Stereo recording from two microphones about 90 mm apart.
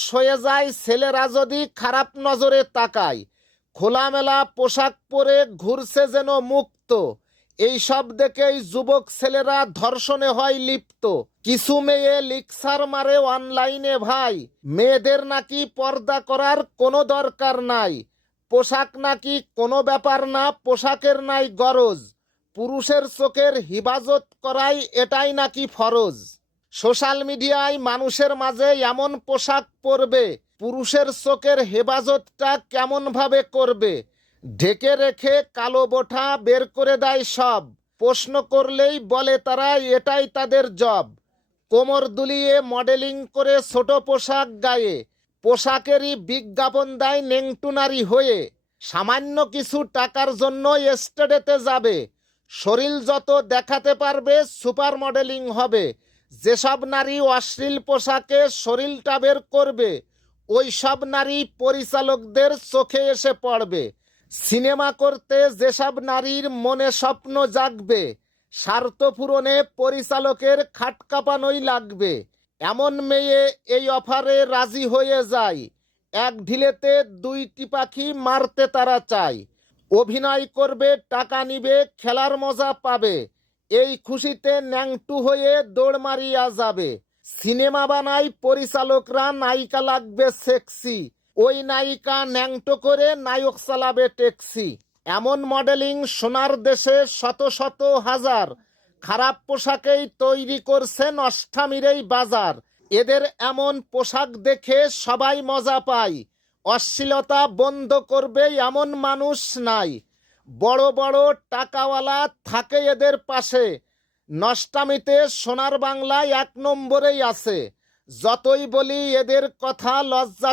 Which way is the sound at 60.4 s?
5° left (ahead or behind).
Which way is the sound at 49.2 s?
5° left (ahead or behind).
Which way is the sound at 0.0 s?
15° left (ahead or behind).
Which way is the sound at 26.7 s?
Centre (ahead or behind).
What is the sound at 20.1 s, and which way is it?
Speech, 20° left (ahead or behind).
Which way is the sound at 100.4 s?
15° left (ahead or behind).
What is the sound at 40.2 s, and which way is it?
Speech, 10° left (ahead or behind).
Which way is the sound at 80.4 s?
15° left (ahead or behind).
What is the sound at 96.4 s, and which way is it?
Speech, 20° left (ahead or behind).